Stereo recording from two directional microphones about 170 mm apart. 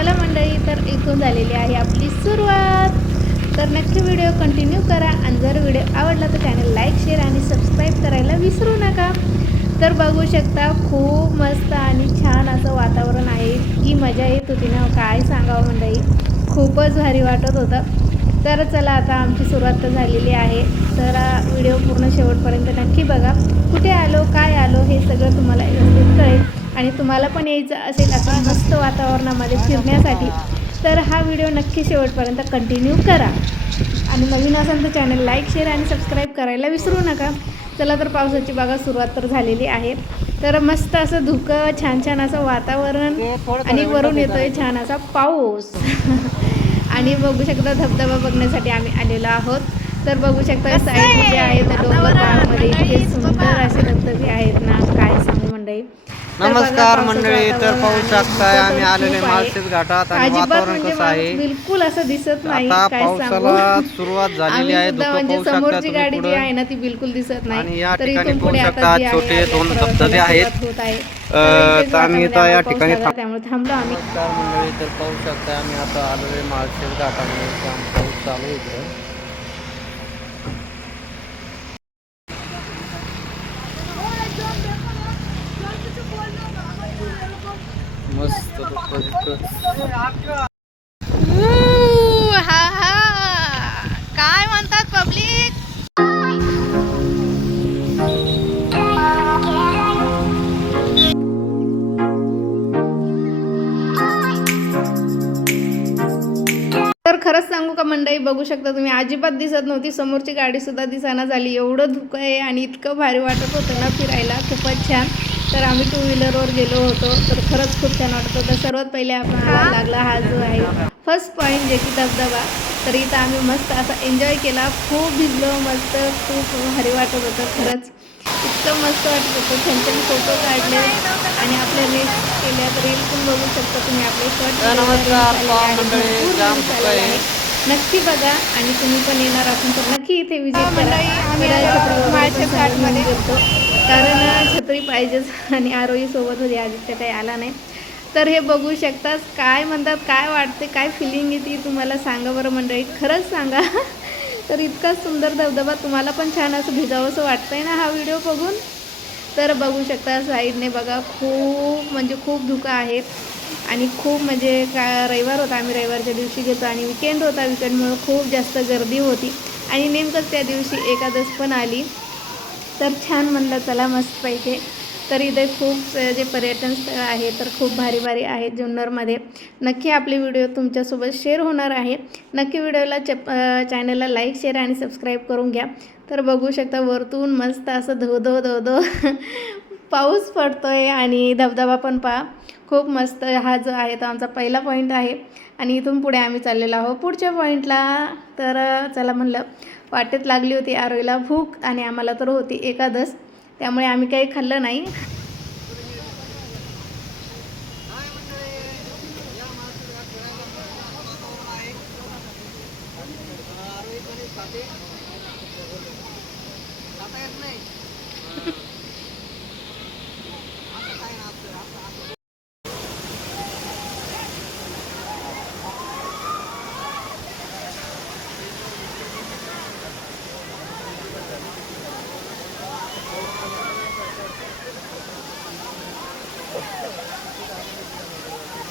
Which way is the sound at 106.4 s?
Centre (ahead or behind).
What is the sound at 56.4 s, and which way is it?
Speech, centre (ahead or behind).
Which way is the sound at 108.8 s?
10° left (ahead or behind).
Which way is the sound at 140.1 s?
Centre (ahead or behind).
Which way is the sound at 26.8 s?
5° left (ahead or behind).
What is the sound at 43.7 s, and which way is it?
A woman's voice, centre (ahead or behind).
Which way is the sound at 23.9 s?
10° left (ahead or behind).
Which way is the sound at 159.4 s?
Centre (ahead or behind).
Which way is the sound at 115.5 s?
5° left (ahead or behind).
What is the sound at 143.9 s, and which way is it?
A woman's voice, 5° left (ahead or behind).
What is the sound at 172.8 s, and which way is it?
A woman's voice, 10° left (ahead or behind).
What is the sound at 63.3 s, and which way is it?
Speech, 15° left (ahead or behind).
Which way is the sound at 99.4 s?
Centre (ahead or behind).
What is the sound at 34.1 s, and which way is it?
A woman's voice, 15° left (ahead or behind).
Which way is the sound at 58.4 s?
Centre (ahead or behind).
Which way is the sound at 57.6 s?
15° left (ahead or behind).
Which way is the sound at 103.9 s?
Centre (ahead or behind).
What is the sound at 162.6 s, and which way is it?
A woman's voice, centre (ahead or behind).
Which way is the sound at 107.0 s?
10° left (ahead or behind).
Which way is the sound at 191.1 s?
5° left (ahead or behind).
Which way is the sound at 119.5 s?
15° left (ahead or behind).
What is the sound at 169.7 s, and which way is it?
A woman's voice, centre (ahead or behind).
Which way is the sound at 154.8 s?
10° left (ahead or behind).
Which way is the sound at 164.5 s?
5° left (ahead or behind).